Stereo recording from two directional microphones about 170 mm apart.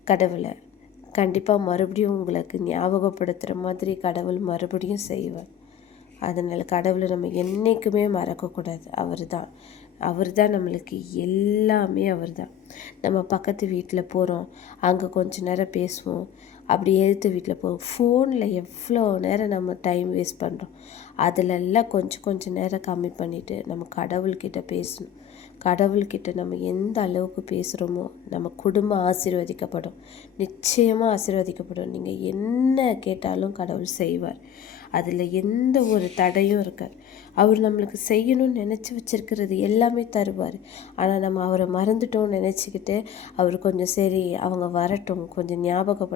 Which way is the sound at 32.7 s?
35° left (ahead or behind).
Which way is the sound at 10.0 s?
50° left (ahead or behind).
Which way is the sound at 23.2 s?
35° left (ahead or behind).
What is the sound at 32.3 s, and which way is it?
Speech, 15° left (ahead or behind).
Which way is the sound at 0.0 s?
40° left (ahead or behind).